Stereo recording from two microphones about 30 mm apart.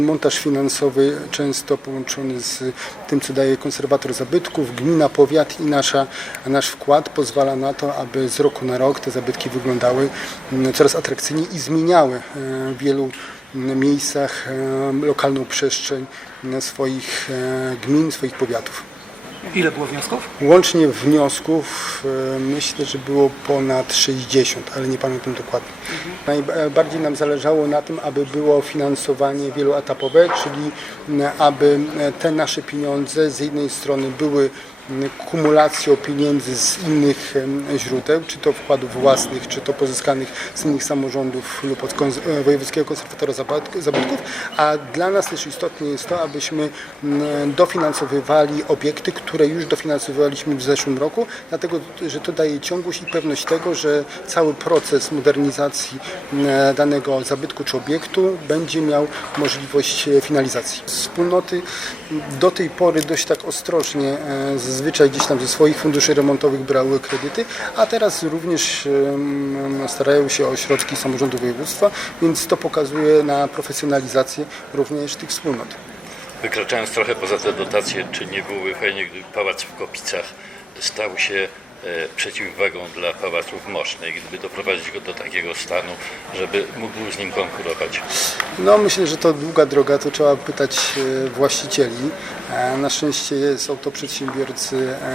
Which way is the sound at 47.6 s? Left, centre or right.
Centre.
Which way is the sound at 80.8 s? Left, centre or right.
Centre.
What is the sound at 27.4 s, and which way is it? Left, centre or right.
Speech, centre.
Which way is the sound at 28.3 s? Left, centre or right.
Centre.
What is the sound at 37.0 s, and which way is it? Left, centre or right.
Speech, centre.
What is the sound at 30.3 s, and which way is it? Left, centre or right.
Speech, centre.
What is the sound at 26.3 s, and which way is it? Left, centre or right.
A man's voice, right.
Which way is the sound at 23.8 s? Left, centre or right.
Centre.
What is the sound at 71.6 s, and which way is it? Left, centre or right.
Speech, centre.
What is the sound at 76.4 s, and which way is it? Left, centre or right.
Speech, centre.